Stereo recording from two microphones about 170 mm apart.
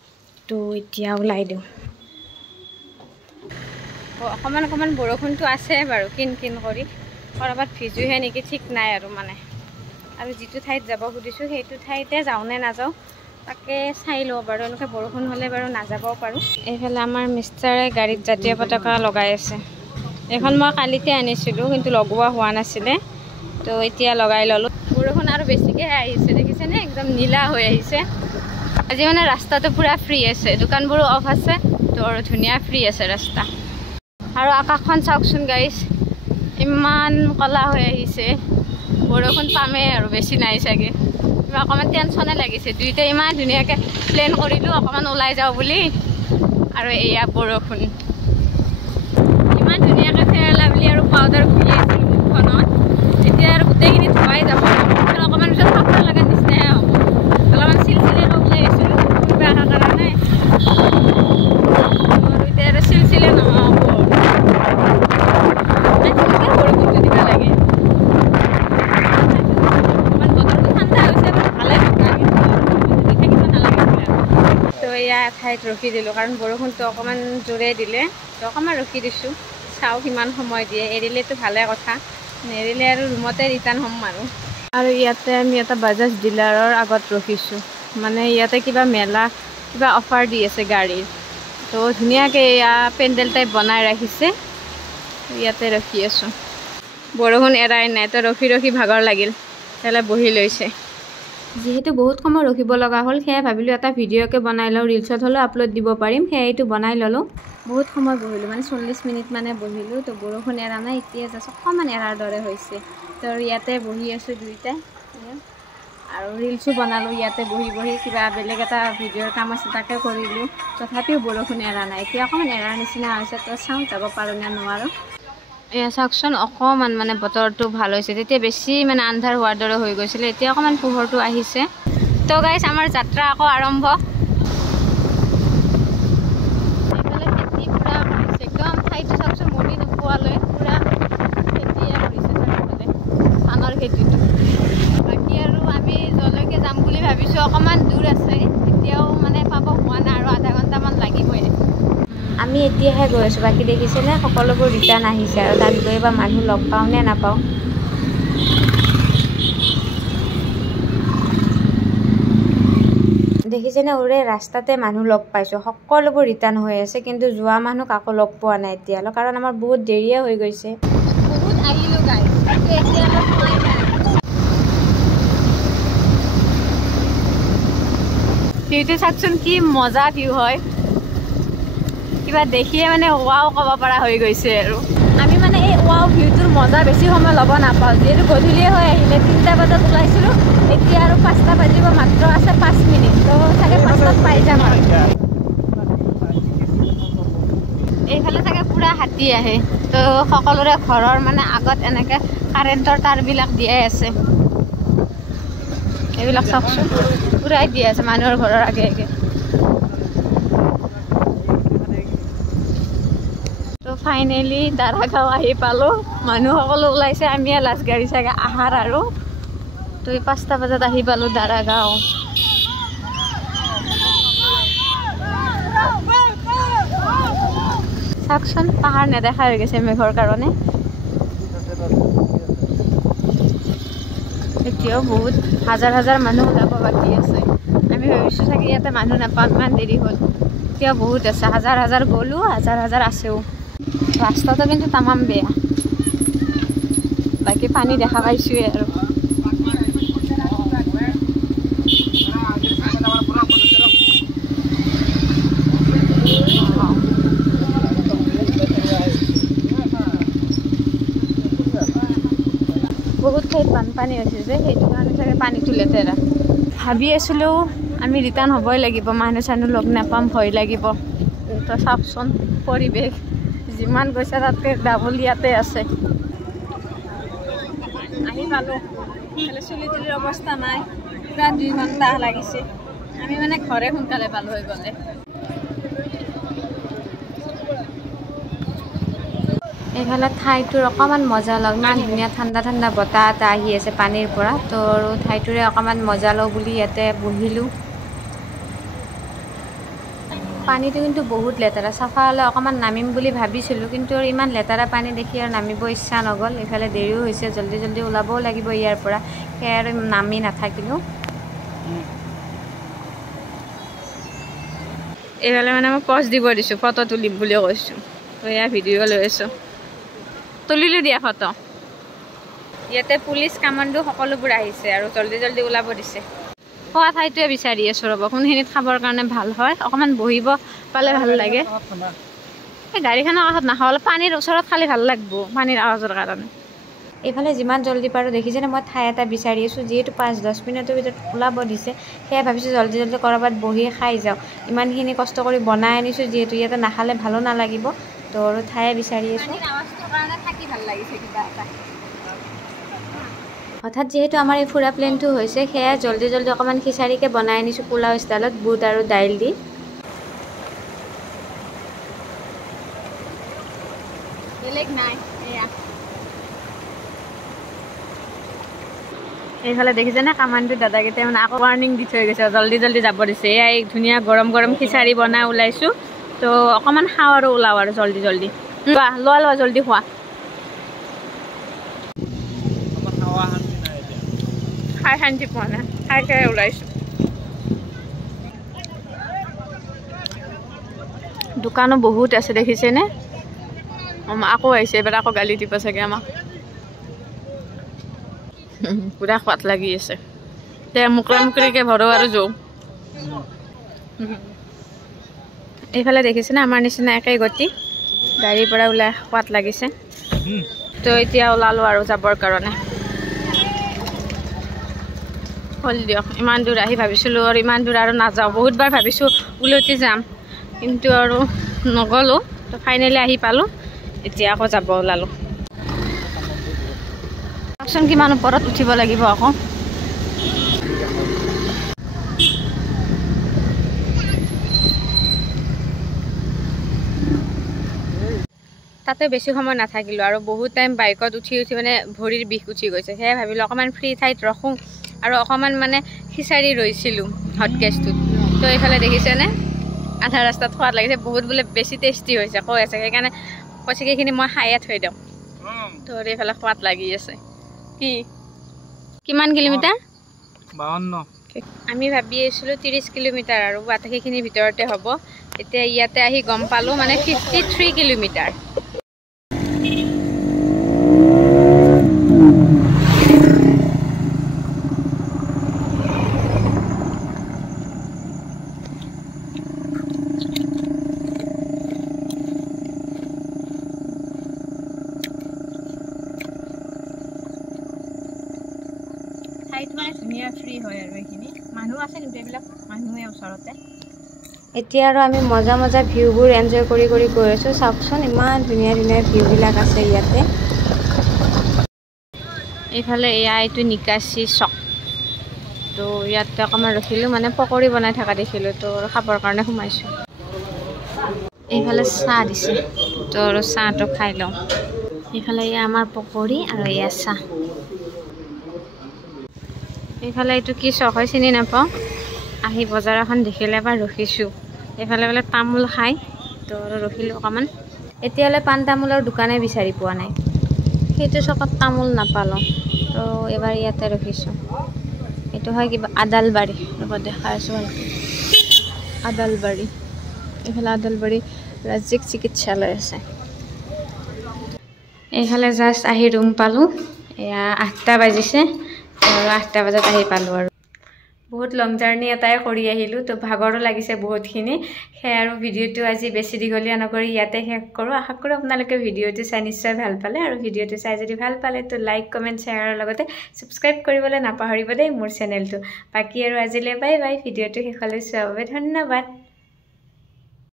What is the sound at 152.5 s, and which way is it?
A woman's voice, 5° right (ahead or behind).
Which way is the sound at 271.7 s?
10° left (ahead or behind).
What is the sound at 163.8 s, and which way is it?
A woman's voice, 15° right (ahead or behind).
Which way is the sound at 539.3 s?
5° right (ahead or behind).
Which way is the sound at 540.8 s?
5° right (ahead or behind).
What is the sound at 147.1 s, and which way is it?
Vehicle, centre (ahead or behind).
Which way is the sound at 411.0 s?
10° left (ahead or behind).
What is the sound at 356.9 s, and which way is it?
Speech, 5° right (ahead or behind).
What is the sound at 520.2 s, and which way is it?
Speech, centre (ahead or behind).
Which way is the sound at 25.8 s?
10° left (ahead or behind).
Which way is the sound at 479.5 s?
20° right (ahead or behind).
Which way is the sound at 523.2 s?
Centre (ahead or behind).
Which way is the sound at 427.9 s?
5° right (ahead or behind).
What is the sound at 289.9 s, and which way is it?
A woman's voice, 5° right (ahead or behind).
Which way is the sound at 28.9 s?
Centre (ahead or behind).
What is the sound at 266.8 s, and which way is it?
Speech, 10° right (ahead or behind).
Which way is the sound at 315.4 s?
5° left (ahead or behind).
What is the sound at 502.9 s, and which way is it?
Speech, 5° left (ahead or behind).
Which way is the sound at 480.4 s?
5° right (ahead or behind).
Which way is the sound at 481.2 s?
5° right (ahead or behind).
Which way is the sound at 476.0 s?
45° right (ahead or behind).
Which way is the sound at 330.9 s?
10° right (ahead or behind).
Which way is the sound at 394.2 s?
5° left (ahead or behind).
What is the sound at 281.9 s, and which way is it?
Speech, centre (ahead or behind).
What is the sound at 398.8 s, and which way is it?
Speech, centre (ahead or behind).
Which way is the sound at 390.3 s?
15° left (ahead or behind).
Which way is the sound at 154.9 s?
5° right (ahead or behind).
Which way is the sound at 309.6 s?
10° right (ahead or behind).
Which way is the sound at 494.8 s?
10° right (ahead or behind).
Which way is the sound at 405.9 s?
Centre (ahead or behind).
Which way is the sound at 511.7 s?
5° left (ahead or behind).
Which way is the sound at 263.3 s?
Centre (ahead or behind).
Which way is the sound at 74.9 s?
5° left (ahead or behind).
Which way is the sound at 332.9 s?
Centre (ahead or behind).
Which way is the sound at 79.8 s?
Centre (ahead or behind).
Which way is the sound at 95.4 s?
Centre (ahead or behind).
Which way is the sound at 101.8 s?
10° right (ahead or behind).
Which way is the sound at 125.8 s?
5° left (ahead or behind).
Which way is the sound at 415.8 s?
15° left (ahead or behind).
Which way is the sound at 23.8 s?
5° left (ahead or behind).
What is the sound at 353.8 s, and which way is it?
A woman's voice, 5° right (ahead or behind).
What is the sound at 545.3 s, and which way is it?
Speech, centre (ahead or behind).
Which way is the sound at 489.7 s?
10° right (ahead or behind).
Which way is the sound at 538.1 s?
70° left (ahead or behind).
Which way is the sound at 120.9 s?
15° right (ahead or behind).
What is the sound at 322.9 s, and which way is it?
Speech, 5° left (ahead or behind).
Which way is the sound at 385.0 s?
10° left (ahead or behind).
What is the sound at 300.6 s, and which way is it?
A woman's voice, 10° right (ahead or behind).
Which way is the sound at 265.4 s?
5° left (ahead or behind).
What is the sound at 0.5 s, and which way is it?
Speech, centre (ahead or behind).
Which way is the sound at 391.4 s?
10° left (ahead or behind).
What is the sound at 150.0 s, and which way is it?
Boat, centre (ahead or behind).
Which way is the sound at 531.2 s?
5° left (ahead or behind).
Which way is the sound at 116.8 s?
10° right (ahead or behind).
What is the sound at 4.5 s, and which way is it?
Speech, 5° left (ahead or behind).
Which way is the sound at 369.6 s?
15° left (ahead or behind).